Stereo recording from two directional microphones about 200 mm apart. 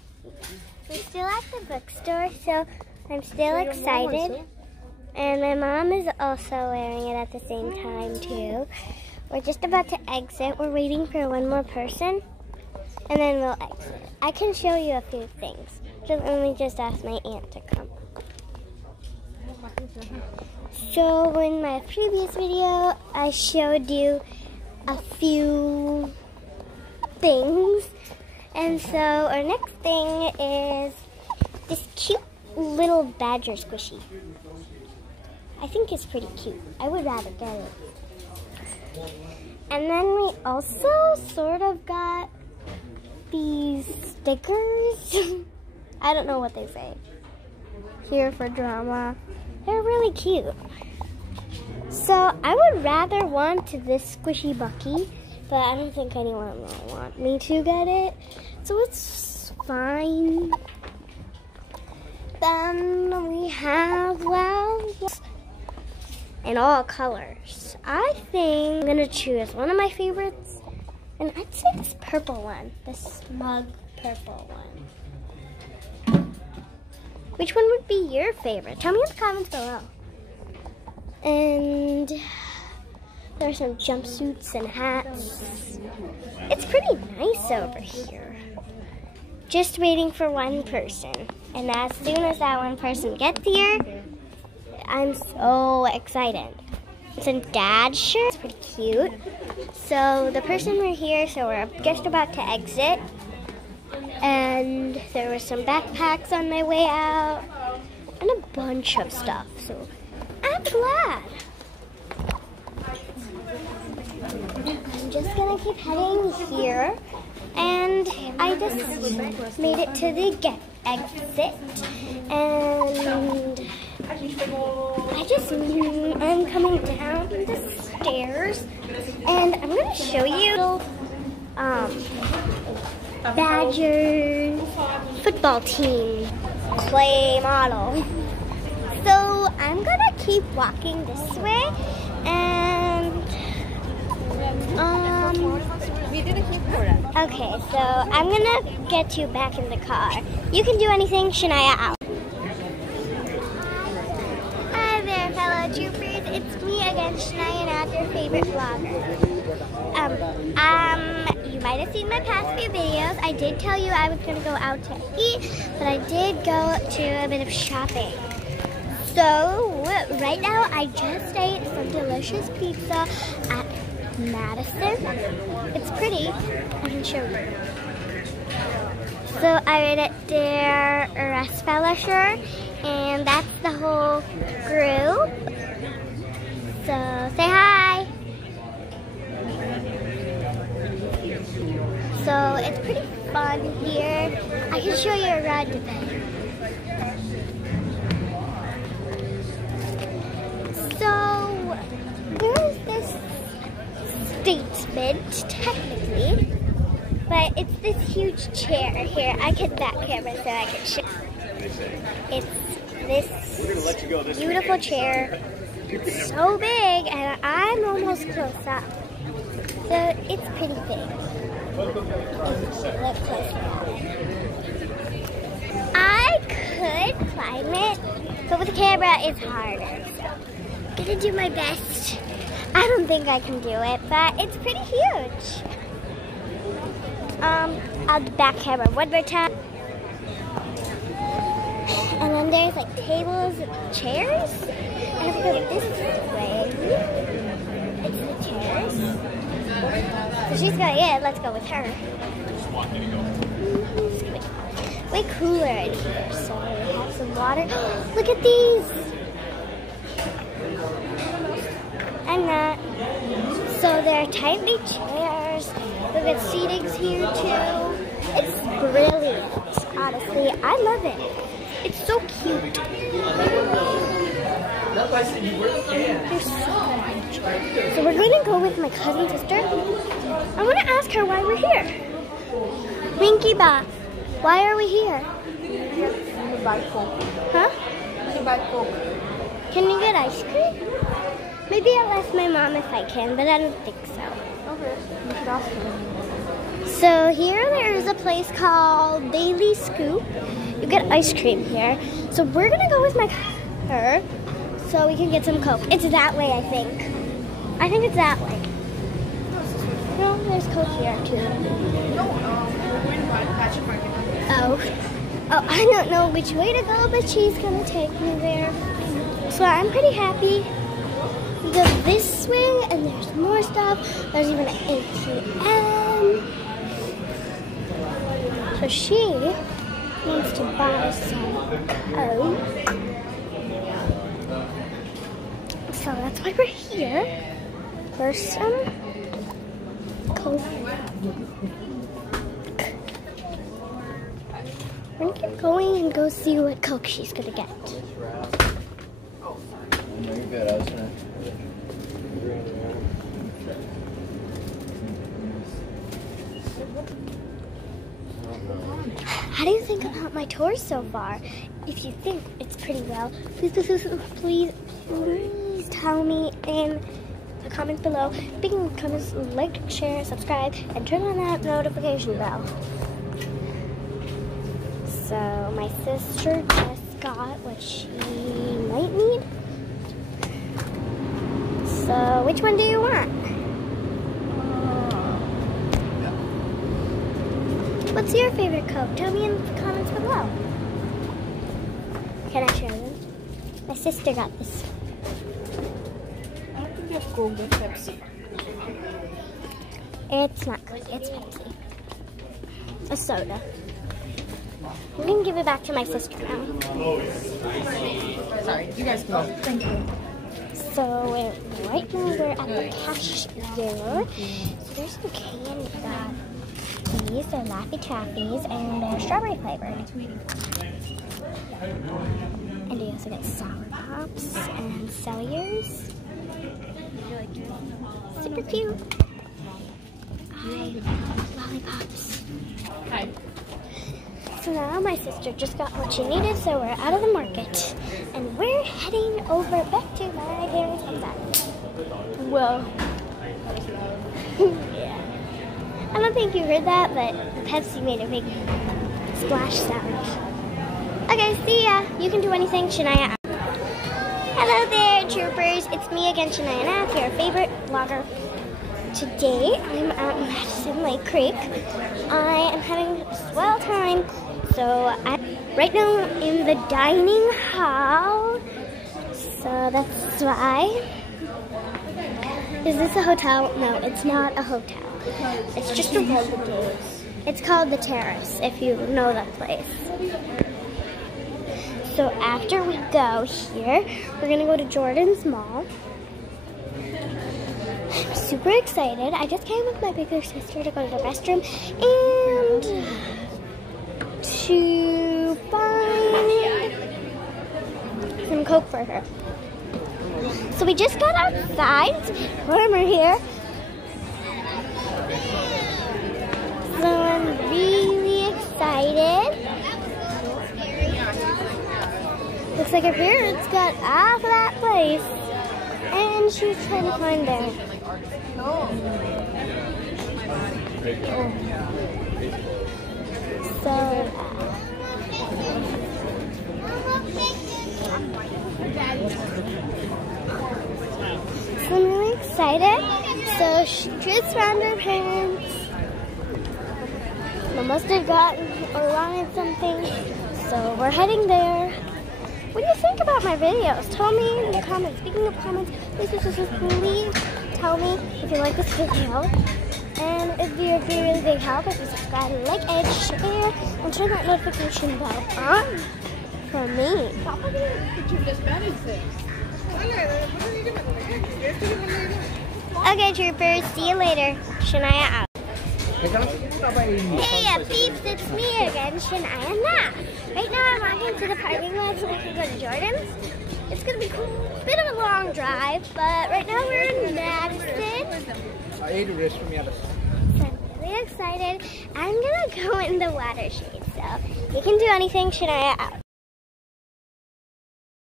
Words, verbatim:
We're still at the bookstore, so I'm still excited. And my mom is also wearing it at the same time, too. We're just about to exit. We're waiting for one more person, and then we'll exit. I can show you a few things. Just let me just ask my aunt to come. So in my previous video, I showed you a few things. And so our next thing is this cute little badger squishy. I think it's pretty cute. I would rather get it. And then we also sort of got these stickers. I don't know what they say. Here for drama. They're really cute. So I would rather want this squishy Bucky, but I don't think anyone will want me to get it. So it's fine. Then we have, well, in all colors. I think I'm gonna choose one of my favorites, and I'd say this purple one, this smug purple one. Which one would be your favorite? Tell me in the comments below. And there's some jumpsuits and hats. It's pretty nice over here. Just waiting for one person. And as soon as that one person gets here, I'm so excited. It's a dad shirt. It's pretty cute. So the person we're here, so we're just about to exit. And there were some backpacks on my way out. And a bunch of stuff. So I'm glad. I'm just gonna keep heading here. And I just made it to the get exit. And I just, I'm coming down the stairs, and I'm going to show you um, Badger football team clay model. So I'm going to keep walking this way, and um, okay, so I'm going to get you back in the car. You can do anything, Shania out. Fellow troopers, it's me again, Shania Nath, your favorite vlogger. Um, um, you might have seen my past few videos. I did tell you I was going to go out to eat, but I did go to a bit of shopping. So, right now I just ate some delicious pizza at Madison. It's pretty. I can show you. So I ate at their Restfellowshire, and that's the whole group. So say hi. So it's pretty fun here. I can show you around a bit. So there's this statement, technically. But it's this huge chair here. I could back camera so I can show. It's this beautiful chair. It's so big, and I'm almost close up. So it's pretty big. If you look close at it. I could climb it, but with the camera it's harder. So I'm gonna do my best. I don't think I can do it, but it's pretty huge. Um, I'll back camera one more time. And then there's like tables and chairs. And if we go this way, it's the chairs. So she's going in, let's go with her. It's way cooler in here, so we have some water. Look at these! And that. So they're tightly chairs. We've got seatings here too. It's brilliant, honestly. I love it. It's so cute. So we're going to go with my cousin sister. I want to ask her why we're here. Winky Ba, why are we here? To buy Coke. Huh? To buy Coke. Can you get ice cream? Maybe I'll ask my mom if I can, but I don't think so. Okay, you should ask her. So here there is a place called Daily Scoop. You get ice cream here. So we're gonna go with my her so we can get some Coke. It's that way, I think. I think it's that way. No, there's Coke here too. No, um, we're going to Patrick Market. Oh. Oh, I don't know which way to go, but she's gonna take me there. So I'm pretty happy. We go this way, and there's more stuff. There's even an A T M. So she wants to buy some Coke. So that's why we're here. For some Coke. We're gonna keep going and go see what Coke she's gonna get. No, you're good. I was gonna. How do you think about my tour so far? If you think it's pretty well, please, please, please, please tell me in the comments below. Speaking of comments, like, share, subscribe, and turn on that notification bell. So my sister just got what she might need. So which one do you want? What's your favorite Coke? Tell me in the comments below. Can I share them? My sister got this. I think you have Coke with Pepsi. It's not Coke, it's Pepsi. A soda. I'm gonna give it back to my sister now. Sorry, you guys go. Thank you. So we're, right now we're at the cashier. So there's some candy that these are Laffy Taffies and they're strawberry flavored. And you also get Sour Pops and Celliers. Super cute. I love lollipops. Hi. So now my sister just got what she needed, so we're out of the market. And we're heading over back to my parents' house. Whoa. Yeah. I don't think you heard that, but the Pepsi made a big splash sound. Okay, see ya. You can do anything, Shania. Hello there, troopers. It's me again, Shania Nath, your favorite vlogger. Today, I'm at Madison Lake Creek. I am having a swell time. So, I'm right now in the dining hall. So, that's why. Is this a hotel? No, it's not a hotel. It's just a... It's called The Terrace, if you know that place. So, after we go here, we're going to go to Jordan's Mall. I'm super excited. I just came with my bigger sister to go to the restroom and to find some Coke for her. So we just got outside. It's warmer here. So I'm really excited. Looks like her parents got off of that place. And she's trying to find there. Oh. So, uh, so I'm really excited. So she just found her parents. They must have gotten or wanted something. So we're heading there. What do you think about my videos? Tell me in the comments. Speaking of comments, please, please, please, please tell me if you like this video. And it'd be a really, really big help if you subscribe, like, and share, and turn that notification bell on for me. Okay, troopers. See you later. Shania out. Hey, peeps, it's me again, Shania Nath. Right now I'm walking to the parking lot so we can go to Jordan's. It's going to be cool. Bit of a long drive, but right now we're in Madison. So I'm really excited. I'm going to go in the water shade, so you can do anything, Shania out.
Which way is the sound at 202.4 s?
15° left (ahead or behind).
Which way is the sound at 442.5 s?
10° left (ahead or behind).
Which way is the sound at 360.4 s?
Centre (ahead or behind).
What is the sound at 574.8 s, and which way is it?
A child's voice, 10° left (ahead or behind).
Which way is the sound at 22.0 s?
20° left (ahead or behind).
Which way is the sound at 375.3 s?
5° left (ahead or behind).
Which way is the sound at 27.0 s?
15° left (ahead or behind).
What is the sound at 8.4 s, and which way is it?
A child's voice, 5° left (ahead or behind).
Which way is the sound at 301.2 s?
25° left (ahead or behind).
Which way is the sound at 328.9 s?
5° left (ahead or behind).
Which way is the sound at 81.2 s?
25° left (ahead or behind).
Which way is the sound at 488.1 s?
15° left (ahead or behind).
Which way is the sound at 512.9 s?
10° left (ahead or behind).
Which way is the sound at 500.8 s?
Centre (ahead or behind).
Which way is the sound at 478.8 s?
10° left (ahead or behind).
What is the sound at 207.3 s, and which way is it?
A woman's voice, 5° left (ahead or behind).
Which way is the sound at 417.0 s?
20° right (ahead or behind).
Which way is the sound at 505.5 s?
30° left (ahead or behind).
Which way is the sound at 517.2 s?
10° left (ahead or behind).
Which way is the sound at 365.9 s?
15° left (ahead or behind).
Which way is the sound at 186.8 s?
Centre (ahead or behind).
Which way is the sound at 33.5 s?
25° left (ahead or behind).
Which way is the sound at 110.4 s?
Centre (ahead or behind).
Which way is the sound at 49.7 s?
Centre (ahead or behind).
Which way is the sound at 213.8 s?
45° left (ahead or behind).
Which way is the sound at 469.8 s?
20° right (ahead or behind).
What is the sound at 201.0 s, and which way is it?
Child singing, centre (ahead or behind).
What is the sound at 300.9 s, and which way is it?
A child's voice, 5° left (ahead or behind).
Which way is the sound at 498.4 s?
5° right (ahead or behind).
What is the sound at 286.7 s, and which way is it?
A woman's voice, 20° left (ahead or behind).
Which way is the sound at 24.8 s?
20° left (ahead or behind).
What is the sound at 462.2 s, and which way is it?
Music, 20° left (ahead or behind).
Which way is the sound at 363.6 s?
5° left (ahead or behind).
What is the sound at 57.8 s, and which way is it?
Speech, 30° left (ahead or behind).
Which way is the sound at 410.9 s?
20° left (ahead or behind).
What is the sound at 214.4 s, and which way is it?
Speech, centre (ahead or behind).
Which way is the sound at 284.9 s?
15° left (ahead or behind).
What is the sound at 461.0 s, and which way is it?
A child's voice, centre (ahead or behind).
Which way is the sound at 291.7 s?
35° left (ahead or behind).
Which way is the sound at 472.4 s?
10° right (ahead or behind).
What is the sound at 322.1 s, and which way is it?
Music, 25° left (ahead or behind).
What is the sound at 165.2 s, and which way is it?
Children playing, centre (ahead or behind).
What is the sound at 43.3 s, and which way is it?
Speech, 5° left (ahead or behind).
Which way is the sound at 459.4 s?
5° left (ahead or behind).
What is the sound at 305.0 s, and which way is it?
A woman's voice, 30° left (ahead or behind).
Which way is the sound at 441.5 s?
45° left (ahead or behind).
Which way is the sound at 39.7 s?
5° left (ahead or behind).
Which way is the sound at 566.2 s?
55° left (ahead or behind).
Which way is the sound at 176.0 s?
5° left (ahead or behind).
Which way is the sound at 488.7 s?
5° left (ahead or behind).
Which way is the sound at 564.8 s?
Centre (ahead or behind).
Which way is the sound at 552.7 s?
20° left (ahead or behind).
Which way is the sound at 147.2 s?
10° left (ahead or behind).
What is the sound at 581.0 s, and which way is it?
A child's voice, 10° left (ahead or behind).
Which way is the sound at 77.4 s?
5° left (ahead or behind).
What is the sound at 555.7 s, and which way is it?
Speech, 5° left (ahead or behind).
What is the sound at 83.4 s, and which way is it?
A woman's voice, 25° left (ahead or behind).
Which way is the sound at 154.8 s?
Centre (ahead or behind).